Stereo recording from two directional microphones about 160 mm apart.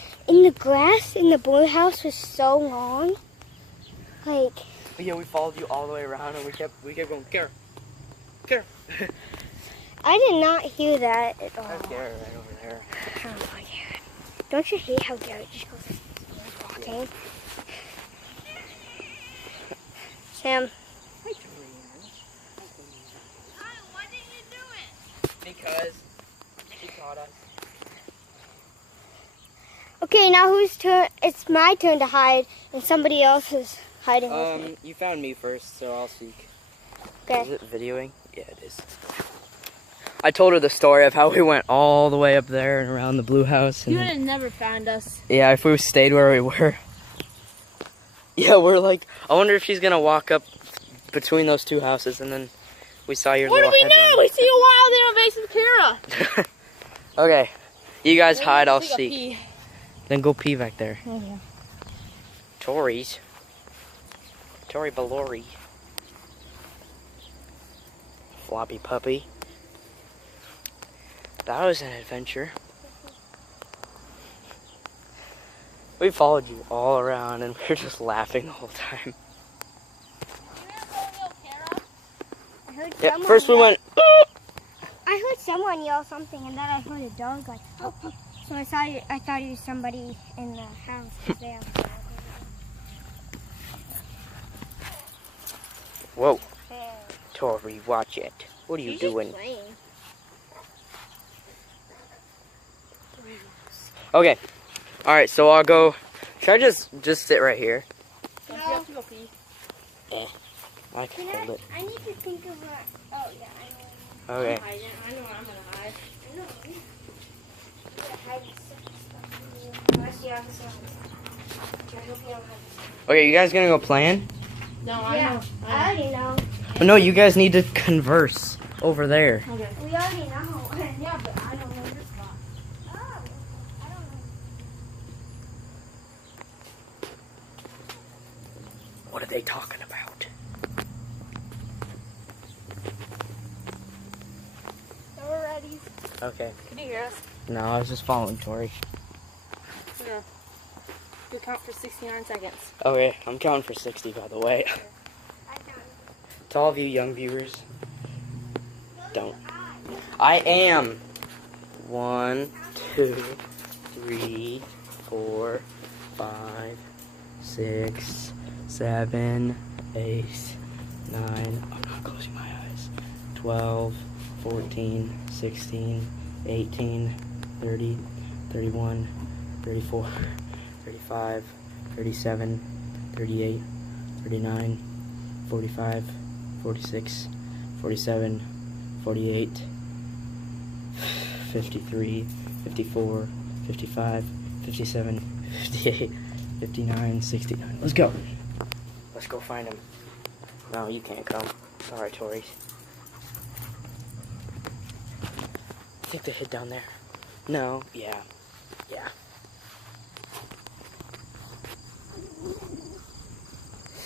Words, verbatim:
And the grass in the blue house was so long. Like. Yeah, we followed you all the way around, and we kept we kept going, Kara, Kara. I did not hear that at all. That's Garrett right over there. Oh my God. Don't you hate how Garrett just goes walking? Yeah. Sam. Hi, why did you do it? Because she caught us. Okay, now whose turn? It's my turn to hide, and somebody else is hiding um, with me. You found me first, so I'll seek. Okay. Is it videoing? Yeah, it is. I told her the story of how we went all the way up there and around the blue house. And you would have never found us. Yeah, if we stayed where we were. Yeah, we're like, I wonder if she's going to walk up between those two houses, and then we saw your what little What do we know? We see a wild invasive Kara. Okay, you guys We're hide, I'll seek. Then go pee back there. Oh, yeah. Tori's. Tori Balori. Floppy puppy. That was an adventure. We followed you all around and we were just laughing the whole time. I heard yeah, first we yell. went. Oh! I heard someone yell something, and then I heard a dog like. Oh, oh. So I saw you, I thought it was somebody in the house. There. Whoa, Tori, watch it. What are you She's doing? Okay. All right. So I'll go. Should I just just sit right here? No. You have to go pee. Eh. I can, can hold I, it. I need to think of what. Oh yeah, I know. Okay. I'm hiding. I know where I'm gonna hide. I know. Okay, you guys gonna go playing? No, I yeah, know. I already know. But no, you guys need to converse over there. Okay. We already know. Yeah, but I don't know your spot. Oh, I don't know. What are they talking about? We're ready. Okay. Can you hear us? No, I was just following Tori. Yeah. You count for sixty-nine seconds. Okay, I'm counting for sixty, by the way. Okay. I counted. To all of you young viewers, don't. I am. One, two, three, four, five, six, seven, eight, nine. I'm not closing my eyes. Twelve, fourteen, sixteen, eighteen, thirty, thirty-one, thirty-four, thirty-five, thirty-seven, thirty-eight, thirty-nine, forty-five, forty-six, forty-seven, forty-eight, fifty-three, fifty-four, fifty-five, fifty-seven, fifty-eight, fifty-nine, sixty-nine. Let's go. Let's go find him. No, you can't come. Sorry, Tori. I think they hid down there. No, yeah. Yeah.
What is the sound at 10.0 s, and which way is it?
Speech, 40° left (ahead or behind).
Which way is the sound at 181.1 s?
20° left (ahead or behind).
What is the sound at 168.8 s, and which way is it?
Speech, centre (ahead or behind).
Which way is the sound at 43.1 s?
55° left (ahead or behind).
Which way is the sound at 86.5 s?
30° left (ahead or behind).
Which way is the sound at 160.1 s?
25° left (ahead or behind).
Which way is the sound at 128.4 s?
15° left (ahead or behind).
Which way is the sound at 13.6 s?
5° right (ahead or behind).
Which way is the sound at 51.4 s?
35° left (ahead or behind).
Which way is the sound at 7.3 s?
65° left (ahead or behind).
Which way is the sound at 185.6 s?
30° left (ahead or behind).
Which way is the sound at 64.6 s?
Centre (ahead or behind).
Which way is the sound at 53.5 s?
45° left (ahead or behind).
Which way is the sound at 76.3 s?
15° left (ahead or behind).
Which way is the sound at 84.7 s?
65° left (ahead or behind).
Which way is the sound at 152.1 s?
50° left (ahead or behind).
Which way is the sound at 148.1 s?
5° left (ahead or behind).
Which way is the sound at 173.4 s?
40° left (ahead or behind).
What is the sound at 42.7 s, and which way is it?
Speech, 30° left (ahead or behind).